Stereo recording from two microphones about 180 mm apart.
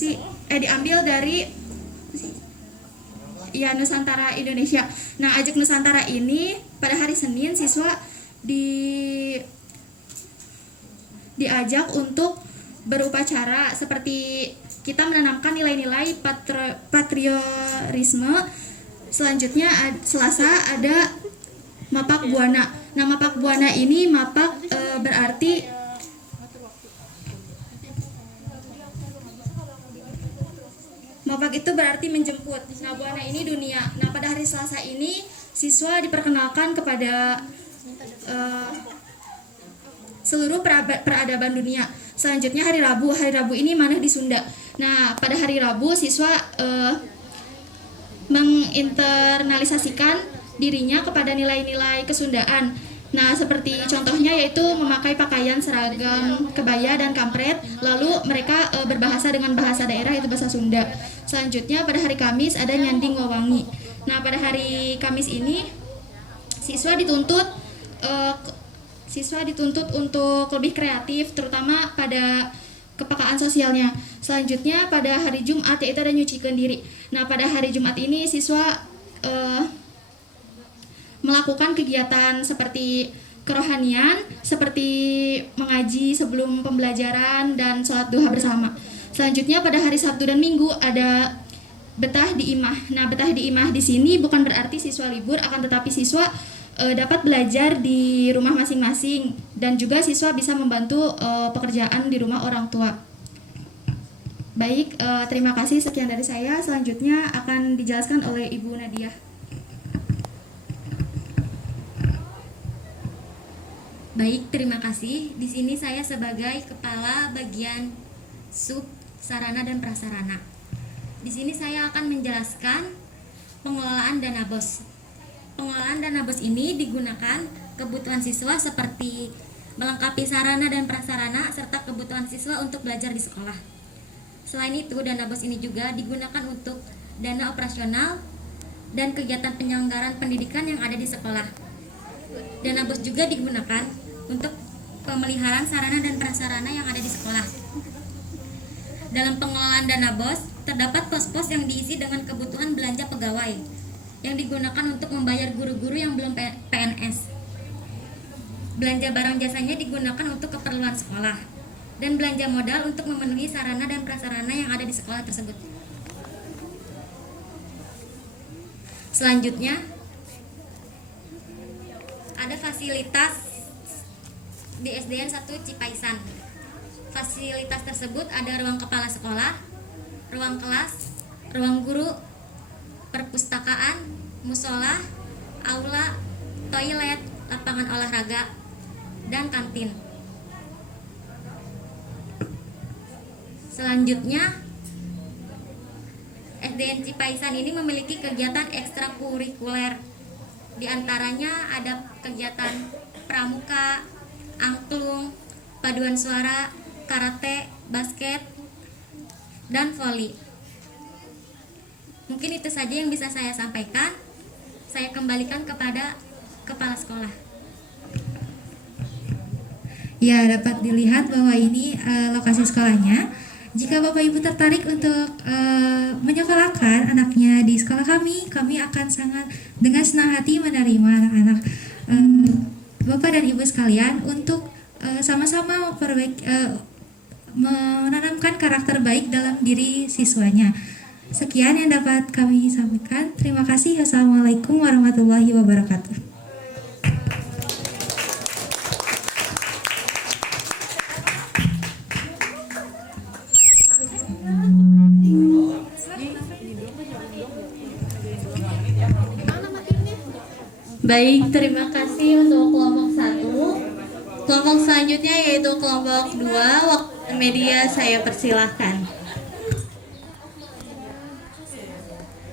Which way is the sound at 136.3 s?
50° left (ahead or behind).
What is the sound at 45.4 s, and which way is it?
A woman's voice, 40° left (ahead or behind).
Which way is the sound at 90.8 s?
40° left (ahead or behind).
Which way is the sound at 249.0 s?
10° right (ahead or behind).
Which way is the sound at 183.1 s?
50° left (ahead or behind).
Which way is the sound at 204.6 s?
50° left (ahead or behind).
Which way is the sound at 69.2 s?
40° left (ahead or behind).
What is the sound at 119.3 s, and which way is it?
A woman's voice, 45° left (ahead or behind).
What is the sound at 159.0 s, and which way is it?
A woman's voice, 50° left (ahead or behind).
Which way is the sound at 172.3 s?
50° left (ahead or behind).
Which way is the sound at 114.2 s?
50° left (ahead or behind).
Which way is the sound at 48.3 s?
40° left (ahead or behind).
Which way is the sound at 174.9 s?
50° left (ahead or behind).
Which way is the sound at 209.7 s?
50° left (ahead or behind).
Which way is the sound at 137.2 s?
55° left (ahead or behind).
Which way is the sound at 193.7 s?
50° left (ahead or behind).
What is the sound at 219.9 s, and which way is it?
A woman's voice, 50° left (ahead or behind).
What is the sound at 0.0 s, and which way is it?
A woman's voice, 50° left (ahead or behind).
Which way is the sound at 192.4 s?
50° left (ahead or behind).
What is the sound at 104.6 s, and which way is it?
A woman's voice, 40° left (ahead or behind).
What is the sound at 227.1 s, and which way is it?
A woman's voice, 50° left (ahead or behind).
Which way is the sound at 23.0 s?
55° left (ahead or behind).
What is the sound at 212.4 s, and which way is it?
A woman's voice, 50° left (ahead or behind).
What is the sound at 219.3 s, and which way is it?
Music, 50° left (ahead or behind).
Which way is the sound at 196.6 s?
50° left (ahead or behind).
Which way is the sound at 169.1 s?
50° left (ahead or behind).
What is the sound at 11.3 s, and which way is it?
A woman's voice, 50° left (ahead or behind).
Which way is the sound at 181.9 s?
50° left (ahead or behind).